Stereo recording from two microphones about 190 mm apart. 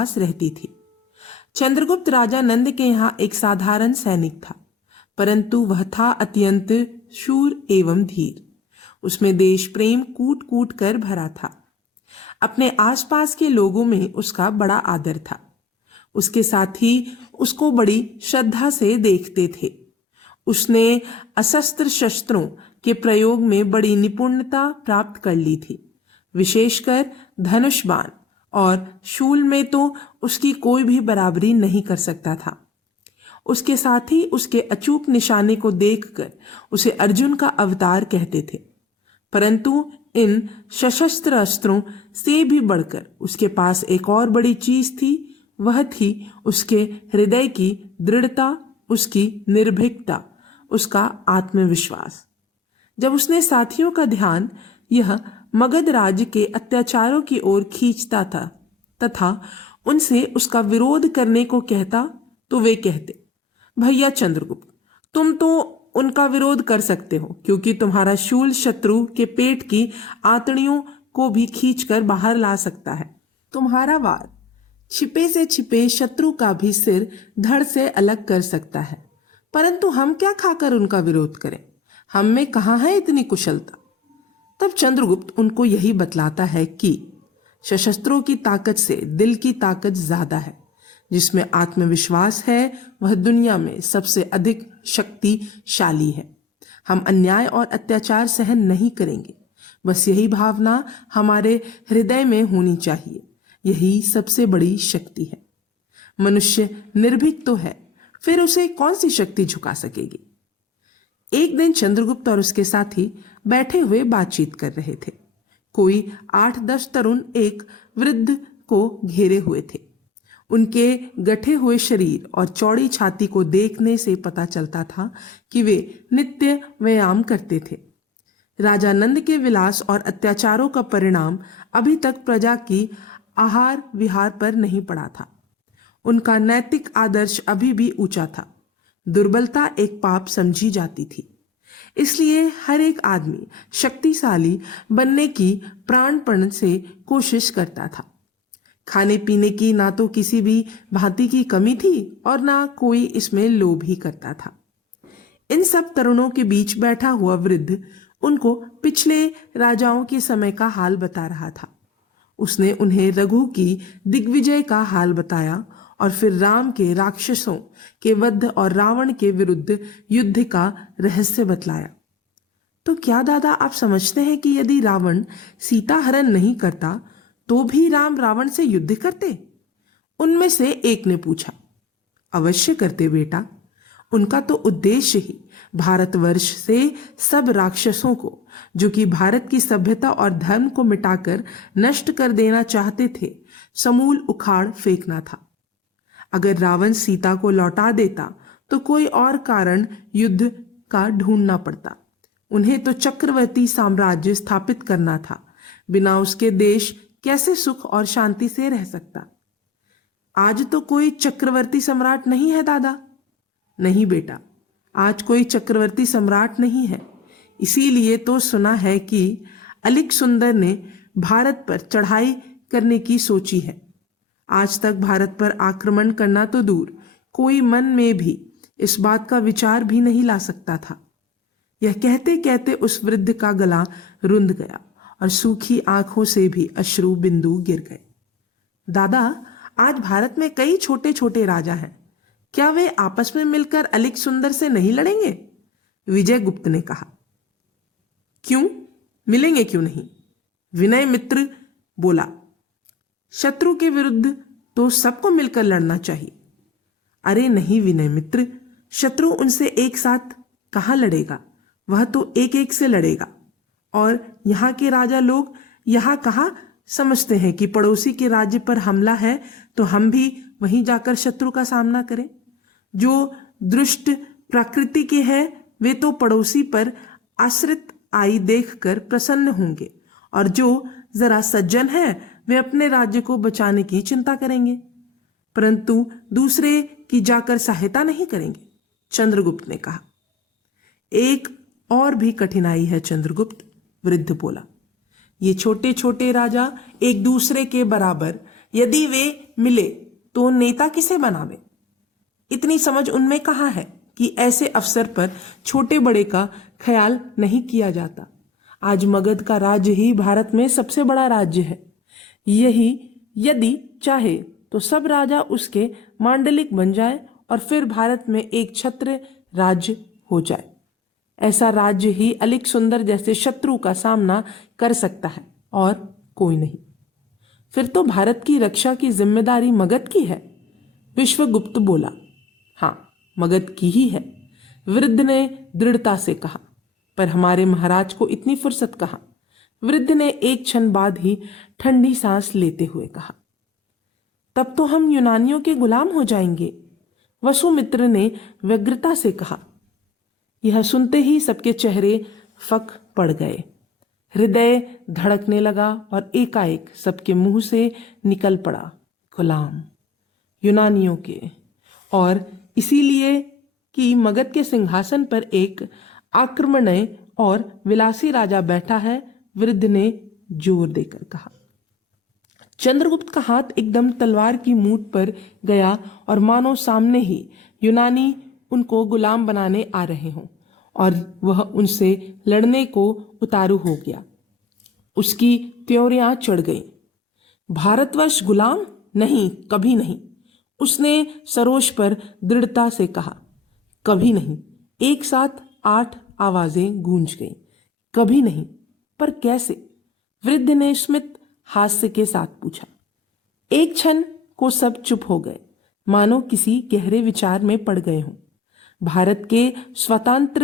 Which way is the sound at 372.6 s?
40° left (ahead or behind).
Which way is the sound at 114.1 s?
45° left (ahead or behind).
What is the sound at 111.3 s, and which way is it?
A woman's voice, 45° left (ahead or behind).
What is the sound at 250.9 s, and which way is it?
Speech, 50° left (ahead or behind).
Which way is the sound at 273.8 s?
50° left (ahead or behind).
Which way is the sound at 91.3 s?
45° left (ahead or behind).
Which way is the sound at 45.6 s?
30° left (ahead or behind).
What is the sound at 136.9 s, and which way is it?
A woman's voice, 45° left (ahead or behind).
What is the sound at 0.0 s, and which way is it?
Speech, 30° left (ahead or behind).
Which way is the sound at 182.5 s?
50° left (ahead or behind).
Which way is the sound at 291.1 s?
50° left (ahead or behind).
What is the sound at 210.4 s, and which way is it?
Speech, 50° left (ahead or behind).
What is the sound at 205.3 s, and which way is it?
Speech, 50° left (ahead or behind).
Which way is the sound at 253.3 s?
50° left (ahead or behind).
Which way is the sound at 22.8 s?
30° left (ahead or behind).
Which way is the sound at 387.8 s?
35° left (ahead or behind).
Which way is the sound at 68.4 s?
35° left (ahead or behind).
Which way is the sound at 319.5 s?
30° left (ahead or behind).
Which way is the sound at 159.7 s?
45° left (ahead or behind).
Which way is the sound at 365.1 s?
30° left (ahead or behind).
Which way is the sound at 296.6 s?
35° left (ahead or behind).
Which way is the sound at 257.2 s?
50° left (ahead or behind).